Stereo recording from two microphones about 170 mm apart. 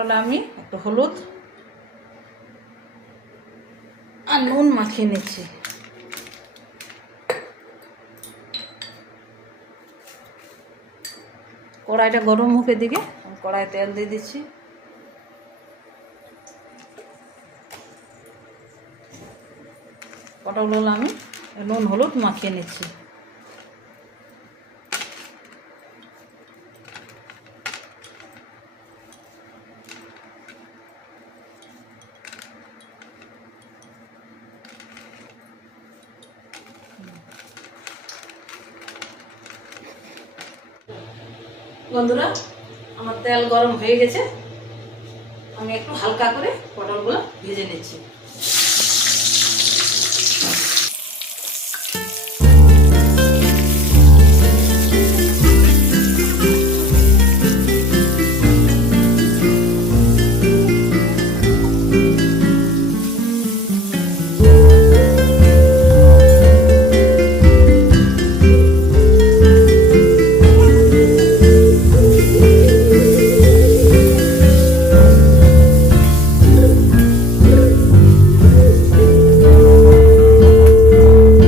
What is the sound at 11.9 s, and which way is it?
Speech, 65° right (ahead or behind).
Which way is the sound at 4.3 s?
75° right (ahead or behind).